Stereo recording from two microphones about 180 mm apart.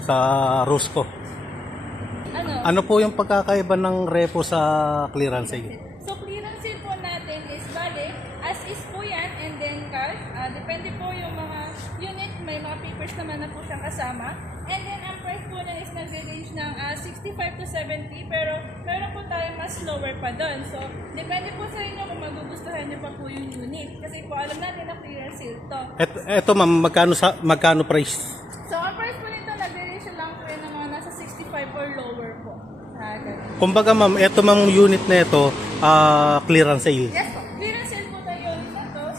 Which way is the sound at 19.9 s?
30° right (ahead or behind).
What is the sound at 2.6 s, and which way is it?
A man's voice, 5° left (ahead or behind).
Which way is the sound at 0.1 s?
10° left (ahead or behind).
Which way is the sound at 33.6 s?
Centre (ahead or behind).